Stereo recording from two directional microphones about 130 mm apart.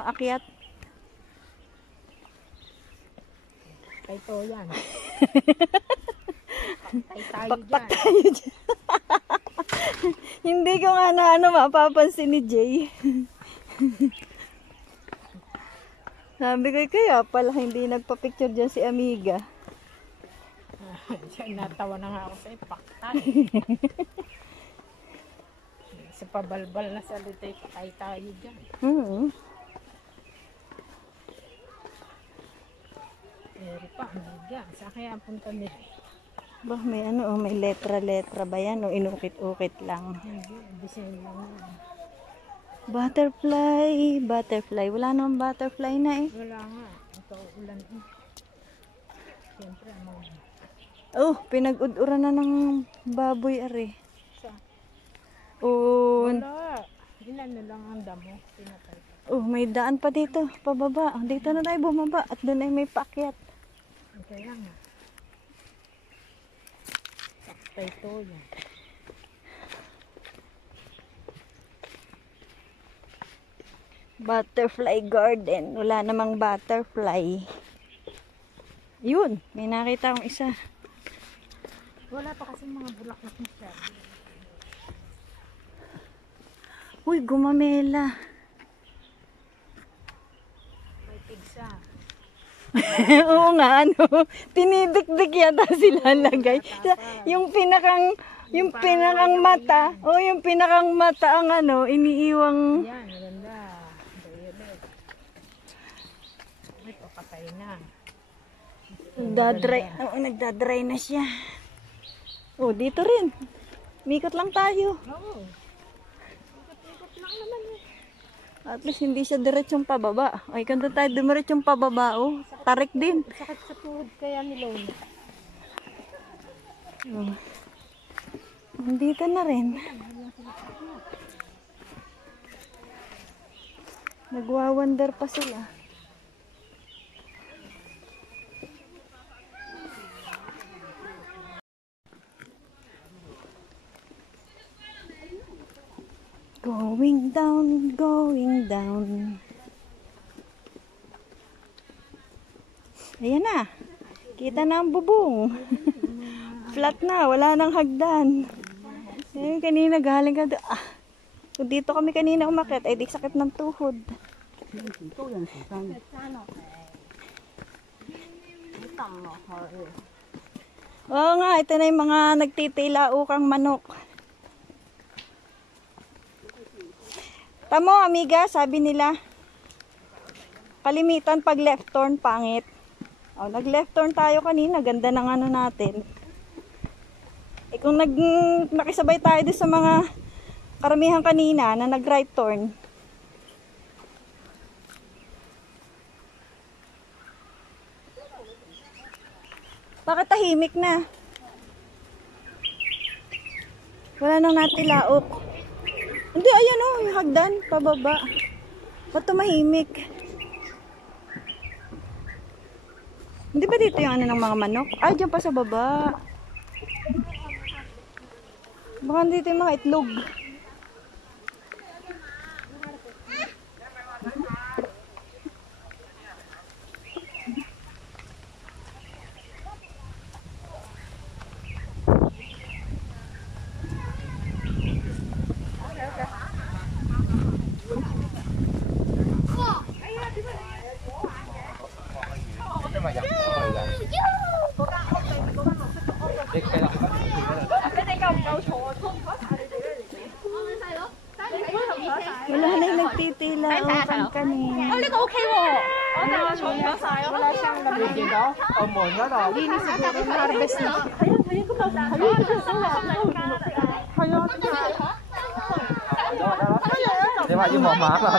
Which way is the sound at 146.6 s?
5° right (ahead or behind).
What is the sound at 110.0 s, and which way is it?
Speech, 25° left (ahead or behind).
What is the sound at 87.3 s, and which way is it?
Speech, 15° right (ahead or behind).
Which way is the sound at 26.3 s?
10° right (ahead or behind).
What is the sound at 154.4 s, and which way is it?
Speech, 10° left (ahead or behind).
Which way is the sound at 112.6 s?
5° right (ahead or behind).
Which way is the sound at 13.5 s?
35° left (ahead or behind).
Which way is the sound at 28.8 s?
20° left (ahead or behind).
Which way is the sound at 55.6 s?
5° left (ahead or behind).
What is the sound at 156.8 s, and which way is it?
Speech, 5° left (ahead or behind).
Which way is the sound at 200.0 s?
Centre (ahead or behind).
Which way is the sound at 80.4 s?
35° left (ahead or behind).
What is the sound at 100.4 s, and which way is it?
Speech, 5° left (ahead or behind).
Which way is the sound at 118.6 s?
25° right (ahead or behind).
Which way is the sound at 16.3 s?
20° left (ahead or behind).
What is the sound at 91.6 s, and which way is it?
Speech, 10° right (ahead or behind).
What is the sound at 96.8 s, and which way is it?
Speech, 15° left (ahead or behind).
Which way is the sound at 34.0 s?
5° right (ahead or behind).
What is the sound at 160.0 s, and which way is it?
Speech, 5° left (ahead or behind).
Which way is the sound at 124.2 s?
15° left (ahead or behind).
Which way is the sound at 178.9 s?
Centre (ahead or behind).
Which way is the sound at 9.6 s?
15° left (ahead or behind).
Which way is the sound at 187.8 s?
Centre (ahead or behind).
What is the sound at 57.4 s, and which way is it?
Speech, 5° left (ahead or behind).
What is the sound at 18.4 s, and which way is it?
Speech, 15° left (ahead or behind).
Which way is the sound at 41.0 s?
20° left (ahead or behind).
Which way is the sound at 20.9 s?
Centre (ahead or behind).